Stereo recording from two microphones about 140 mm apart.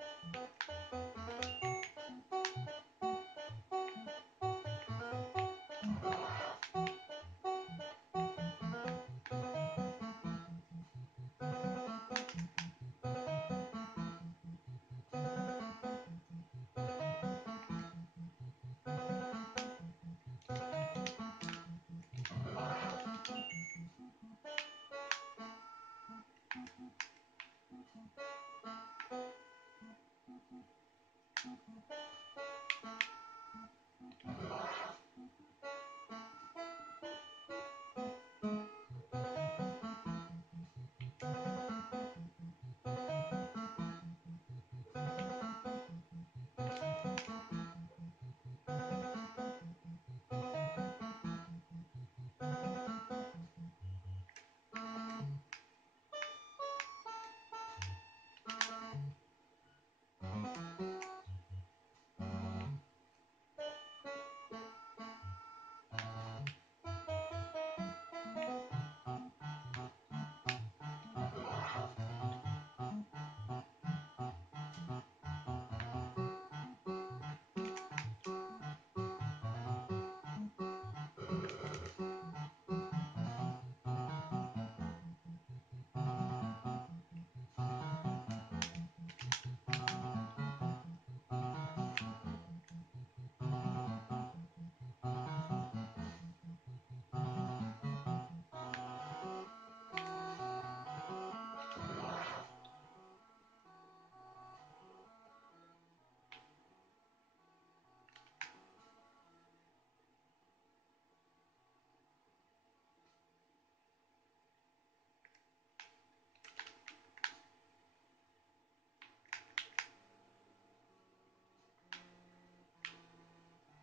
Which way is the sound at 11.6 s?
15° left (ahead or behind).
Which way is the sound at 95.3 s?
15° left (ahead or behind).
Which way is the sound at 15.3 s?
15° left (ahead or behind).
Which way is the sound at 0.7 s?
10° left (ahead or behind).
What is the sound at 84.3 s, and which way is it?
Music, centre (ahead or behind).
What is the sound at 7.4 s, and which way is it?
Music, 15° left (ahead or behind).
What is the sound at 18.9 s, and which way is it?
Music, 15° left (ahead or behind).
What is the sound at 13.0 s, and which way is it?
Music, 15° left (ahead or behind).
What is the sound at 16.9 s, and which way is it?
Music, 20° left (ahead or behind).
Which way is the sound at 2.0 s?
10° left (ahead or behind).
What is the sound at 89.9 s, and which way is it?
Music, centre (ahead or behind).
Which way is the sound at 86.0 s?
Centre (ahead or behind).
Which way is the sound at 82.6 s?
Centre (ahead or behind).